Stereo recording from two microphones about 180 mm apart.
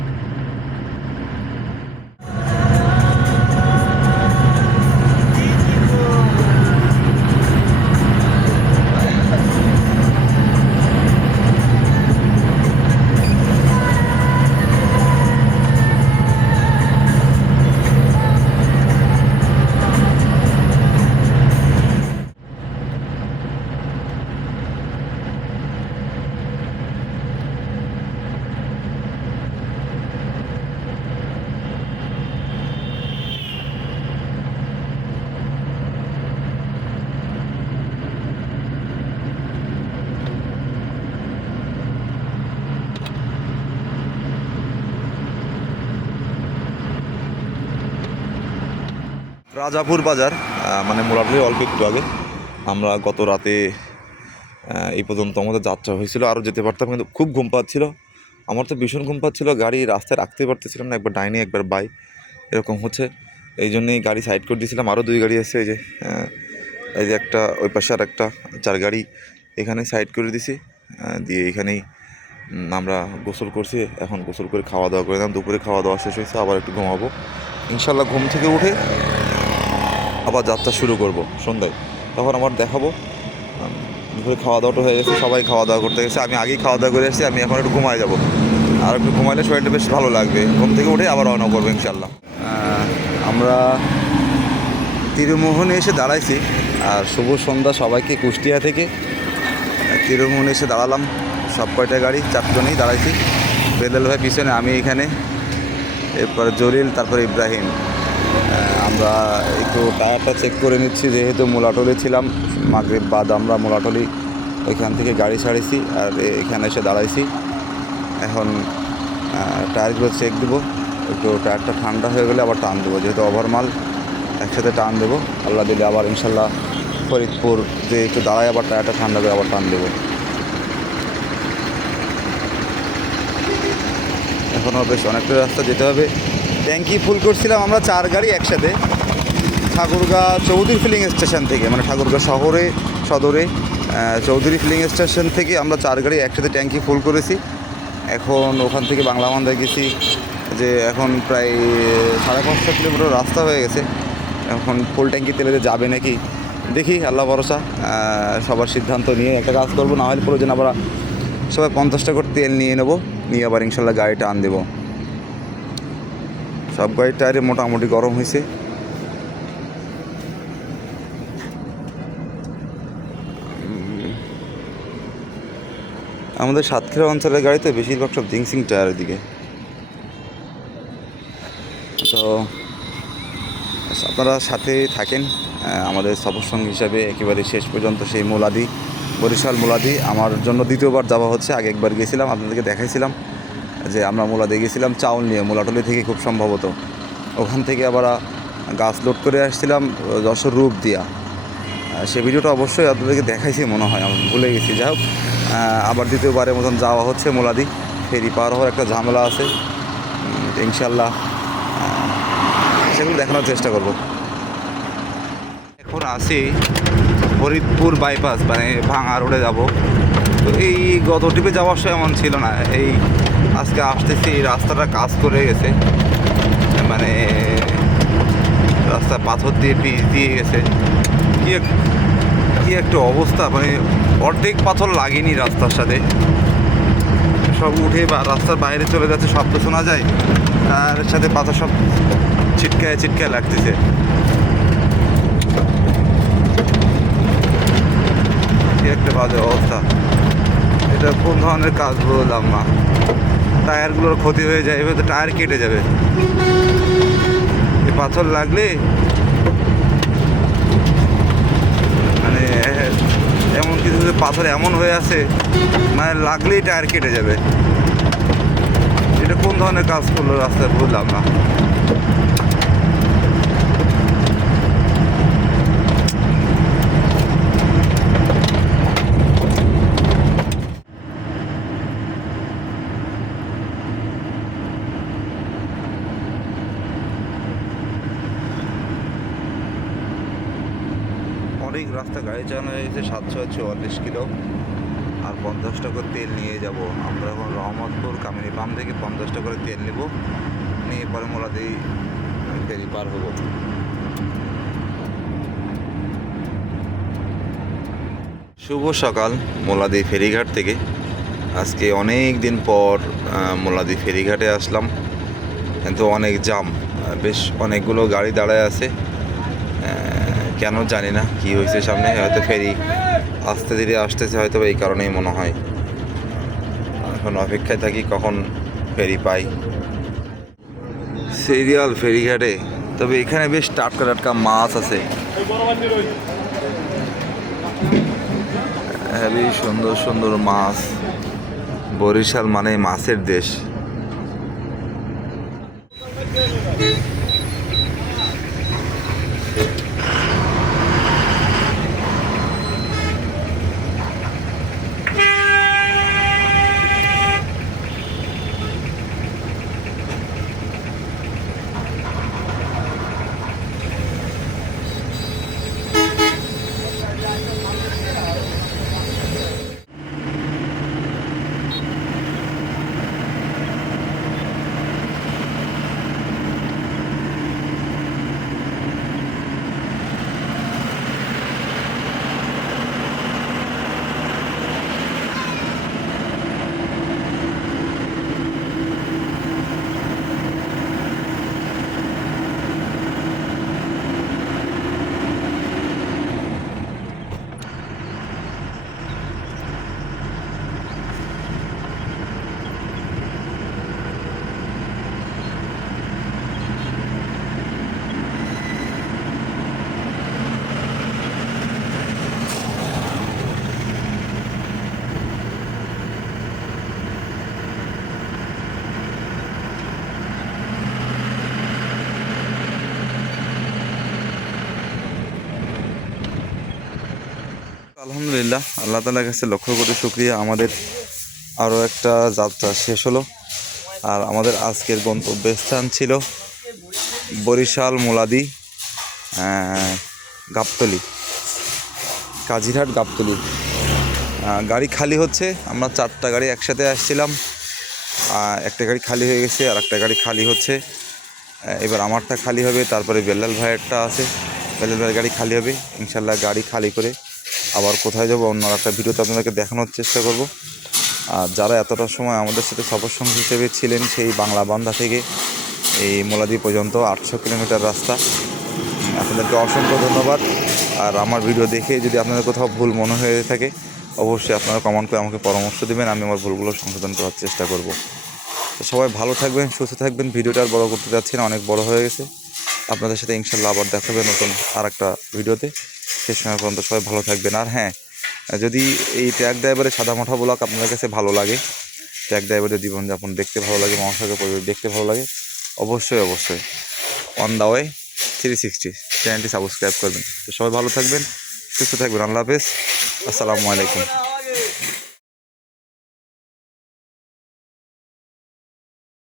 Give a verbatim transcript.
রাজাপুর বাজার মানে মোটামুটি অল্প একটু আগে আমরা গত রাতে এই পর্যন্ত আমাদের যাত্রা হয়েছিল, আরও যেতে পারতাম কিন্তু খুব ঘুম পাচ্ছিল। আমার তো ভীষণ ঘুম পাচ্ছিল, গাড়ি রাস্তায় রাখতে পারতেছিলাম না, একবার ডাইনে একবার বাই এরকম হচ্ছে, এই জন্যই গাড়ি সাইড করে দিয়েছিলাম। আরও দুই গাড়ি আছে, এই যে এই যে একটা ওই পাশে আর একটা চার গাড়ি এখানে সাইড করে দিছি, দিয়ে এখানেই আমরা গোসল করছি। এখন গোসল করে খাওয়া দাওয়া করে দিলাম, দুপুরে খাওয়া দাওয়া শেষ হয়েছে, আবার একটু ঘুমাবো ইনশাল্লাহ। ঘুম থেকে উঠে আবার যাত্রা শুরু করব সন্ধ্যায়, তখন আমার দেখাবো। দুপুরে খাওয়া দাওয়াটা হয়ে গেছে, সবাই খাওয়া দাওয়া করতে গেছে, আমি আগেই খাওয়া দাওয়া করে এসেছি। আমি এখন একটু ঘুমায় যাবো, আর একটু ঘুমাইলে শরীরটা বেশ ভালো লাগবে। ঘুম থেকে উঠে আবার রওনা করবো ইনশাল্লাহ। আমরা তীরমোহনে এসে দাঁড়াইছি, আর শুভ সন্ধ্যা সবাইকে। কুষ্টিয়া থেকে তীরমোহনে এসে দাঁড়ালাম, সব কয়টা গাড়ি চারজনেই দাঁড়াইছি। বেলাল ভাই পিছনে, আমি এখানে, এরপরে জলিল, তারপরে ইব্রাহিম। আমরা একটু টায়ারটা চেক করে নিচ্ছি, যেহেতু মোলাটলি ছিলাম মাগরিব বাদ আমরা মোলাটলি ওইখান থেকে গাড়ি ছাড়িয়েছি আর এখানে এসে দাঁড়াইছি। এখন টায়ারগুলো চেক দেবো, একটু টায়ারটা ঠান্ডা হয়ে গেলে আবার টান দেবো, যেহেতু ওভারমাল একসাথে টান দেবো। আল্লাহ দিলে আবার ইনশাল্লাহ ফরিদপুর যে একটু দাঁড়ায় আবার টায়ারটা ঠান্ডা করে আবার টান দেবো। এখনও বেশ অনেকটা রাস্তা যেতে হবে। ট্যাঙ্কি ফুল করছিলাম আমরা চার গাড়ি একসাথে ঠাকুরগাঁ চৌধুরী ফিলিং স্টেশন থেকে, মানে ঠাকুরগাঁ শহরে সদরে চৌধুরী ফিলিং স্টেশন থেকে আমরা চার গাড়ি একসাথে ট্যাঙ্কি ফুল করেছি। এখন ওখান থেকে বাংলা মান্দায় গেছি, যে এখন প্রায় সাড়ে পাঁচশো কিলোমিটার রাস্তা হয়ে গেছে। এখন ফুল ট্যাঙ্কি তেলে যাবে নাকি দেখি, আল্লাহ ভরসা। সবার সিদ্ধান্ত নিয়ে একটা কাজ করবো, না হলে প্রয়োজন আবার সবাই পঞ্চাশটা করে তেল নিয়ে নেবো, নিয়ে আবার ইনশাল্লাহ গাড়িটা আন দেবো। সব গাড়ির টায়ারে মোটামুটি গরম হয়েছে। আমাদের সাতক্ষীরা অঞ্চলের গাড়িতে বেশিরভাগ সব জিংসিং টায়ারের দিকে, তো আপনারা সাথে থাকেন আমাদের সফরসঙ্গী হিসাবে একেবারে শেষ পর্যন্ত। সেই মোলাদি, বরিশাল মোলাদি আমার জন্য দ্বিতীয়বার যাওয়া হচ্ছে। আগে একবার গিয়েছিলাম, আপনাদেরকে দেখাইছিলাম যে আমরা মোলাদি গেছিলাম চাউল নিয়ে, মোলাটলি থেকে খুব সম্ভবত। ওখান থেকে আবার গাছ লোড করে আসছিলাম যশোর রূপ দিয়া, সে ভিডিওটা অবশ্যই আপনাদেরকে দেখাইছি মনে হয়, আমি ভুলে গেছি। যাই হোক, আবার দ্বিতীয়বারের মতন যাওয়া হচ্ছে মোলাদি। ফেরি পার হওয়ার একটা ঝামেলা আছে, ইনশাল্লাহ সেগুলো দেখানোর চেষ্টা করব। এখন আসি ফরিদপুর বাইপাস, মানে ভাঙা রোডে যাব। তো এই গত ট্রিপে যাওয়ার সময় এমন ছিল না, এই আজকে আসতেছি এই রাস্তাটা কাজ করে গেছে, মানে রাস্তা পাথর দিয়ে পিচ দিয়ে গেছে। কি কি একটা অবস্থা, মানে অর্ধেক পাথর লাগেনি রাস্তার সাথে, সব উঠে বা রাস্তার বাইরে চলে যাচ্ছে, শব্দ শোনা যায়, আর সাথে পাথর সব ছিটকায় ছিটকায় লাগতেছে। কি একটা বাজে অবস্থা, এটা কোন ধরনের কাজ বললাম না। টায়ারগুলোর ক্ষতি হয়ে যায়, এভাবে তো টায়ার কেটে যাবে। এই পাথর লাগলে মানে এমন কিছু পাথর এমন হয়ে আছে, মানে লাগলেই টায়ার কেটে যাবে। এটা কোন ধরনের কাজ করলো রাস্তায় বুঝলাম না। অনেক রাস্তা গাড়ি চালানো হয়ে গেছে, সাতশো চুয়াল্লিশ কিলো আর পঞ্চাশ টাকা তেল নিয়ে যাব আমরা এখন রহমতপুর কামিনী পাম্প থেকে পঞ্চাশ টাকা করে তেল নেব, নিয়ে পরে মোলাদি ফেরি পার হবো। শুভ সকাল মোলাদি ফেরিঘাট থেকে। আজকে অনেক দিন পর মোলাদি ফেরিঘাটে আসলাম, কিন্তু অনেক জাম, বেশ অনেকগুলো গাড়ি দাঁড়ায় আছে, কেন জানি না কি হয়েছে। সামনে হয়তো ফেরি আস্তে ধীরে আসতেছে, হয়তো এই কারণেই মনে হয়। এখন অপেক্ষায় থাকি কখন ফেরি পাই। সিরিয়াল ফেরিঘাটে, তবে এখানে বেশ টাটকা টাটকা মাছ আছে, হেবি সুন্দর সুন্দর মাছ। বরিশাল মানে মাছের দেশ। আলহামদুলিল্লাহ, আল্লাহ তাআলার কাছে লক্ষ্য করে শুকরিয়া, আমাদের আরও একটা যাত্রা শেষ হলো। আর আমাদের আজকের গন্তব্যস্থান ছিল বরিশাল মোলাদি গাবতলী, কাজিরহাট গাবতলী। গাড়ি খালি হচ্ছে, আমরা চারটা গাড়ি একসাথে আসছিলাম, একটা গাড়ি খালি হয়ে গেছে আর একটা গাড়ি খালি হচ্ছে। এবার আমারটা খালি হবে, তারপরে বেল্লাল ভাইয়েরটা আছে, বেল্লাল ভাইয়ের গাড়ি খালি হবে। ইনশাল্লাহ গাড়ি খালি করে আবার কোথায় যাবো অন্য একটা ভিডিওতে আপনাদেরকে দেখানোর চেষ্টা করব। আর যারা এতটা সময় আমাদের সাথে সফর সঙ্গী হিসেবে ছিলেন, সেই বাংলা বান্ধা থেকে এই মোলাদি পর্যন্ত আটশো কিলোমিটার রাস্তা, আপনাদেরকে অসংখ্য ধন্যবাদ। আর আমার ভিডিও দেখে যদি আপনাদের কোথাও ভুল মনে হয়ে থাকে, অবশ্যই আপনারা কমেন্ট করে আমাকে পরামর্শ দেবেন, আমি আমার ভুলগুলো সংশোধন করার চেষ্টা করব। তো সবাই ভালো থাকবেন, সুস্থ থাকবেন। ভিডিওটা আর বড় করতে যাচ্ছি না, অনেক বড় হয়ে গেছে। আপনাদের সাথে ইনশাল্লাহ আবার দেখা হবে নতুন আর একটা ভিডিওতে। সেই সময় পর্যন্ত সবাই ভালো থাকবেন। আর হ্যাঁ, যদি এই ট্রাক ড্রাইভারের সাদা মাঠা ব্লগ আপনাদের কাছে ভালো লাগে, ট্রাক ড্রাইভারের জীবনযাপন দেখতে ভালো লাগে, মহাসাগর পরিবেশ দেখতে ভালো লাগে, অবশ্যই অবশ্যই on the way three sixty চ্যানেলটি সাবস্ক্রাইব করবেন। তো সবাই ভালো থাকবেন, সুস্থ থাকবেন। আল্লাহ হাফেজ, আসসালামু আলাইকুম।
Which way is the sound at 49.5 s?
20° left (ahead or behind).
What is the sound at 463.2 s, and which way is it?
Speech, 15° right (ahead or behind).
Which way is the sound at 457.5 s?
65° right (ahead or behind).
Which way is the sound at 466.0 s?
10° right (ahead or behind).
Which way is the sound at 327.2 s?
5° left (ahead or behind).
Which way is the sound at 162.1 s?
25° left (ahead or behind).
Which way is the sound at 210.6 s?
25° left (ahead or behind).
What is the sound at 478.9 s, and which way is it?
Speech, 10° right (ahead or behind).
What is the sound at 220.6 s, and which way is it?
Speech, 10° left (ahead or behind).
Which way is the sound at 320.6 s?
Centre (ahead or behind).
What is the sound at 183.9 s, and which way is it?
Speech, 20° left (ahead or behind).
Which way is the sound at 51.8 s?
40° left (ahead or behind).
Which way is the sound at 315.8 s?
Centre (ahead or behind).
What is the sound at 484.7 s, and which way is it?
Speech, 15° right (ahead or behind).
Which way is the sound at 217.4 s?
5° left (ahead or behind).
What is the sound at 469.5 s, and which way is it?
Speech, 15° right (ahead or behind).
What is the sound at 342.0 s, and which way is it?
Speech, 25° left (ahead or behind).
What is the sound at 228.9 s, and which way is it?
Speech, 5° left (ahead or behind).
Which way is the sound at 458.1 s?
20° right (ahead or behind).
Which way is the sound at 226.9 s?
5° left (ahead or behind).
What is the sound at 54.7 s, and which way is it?
Speech, 30° left (ahead or behind).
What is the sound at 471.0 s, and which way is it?
Speech, 15° right (ahead or behind).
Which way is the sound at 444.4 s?
10° right (ahead or behind).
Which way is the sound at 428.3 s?
5° right (ahead or behind).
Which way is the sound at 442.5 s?
20° right (ahead or behind).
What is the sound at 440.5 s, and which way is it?
Speech, 15° right (ahead or behind).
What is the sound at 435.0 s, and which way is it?
Speech, centre (ahead or behind).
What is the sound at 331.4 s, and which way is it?
Speech, 10° left (ahead or behind).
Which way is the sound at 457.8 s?
70° right (ahead or behind).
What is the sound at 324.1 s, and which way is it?
Speech, 5° left (ahead or behind).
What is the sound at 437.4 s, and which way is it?
Speech, 10° right (ahead or behind).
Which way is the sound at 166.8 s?
20° left (ahead or behind).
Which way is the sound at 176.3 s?
15° left (ahead or behind).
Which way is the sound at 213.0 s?
20° left (ahead or behind).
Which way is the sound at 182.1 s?
25° left (ahead or behind).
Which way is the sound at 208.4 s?
20° left (ahead or behind).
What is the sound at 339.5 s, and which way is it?
Speech, 15° left (ahead or behind).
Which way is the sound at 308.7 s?
Centre (ahead or behind).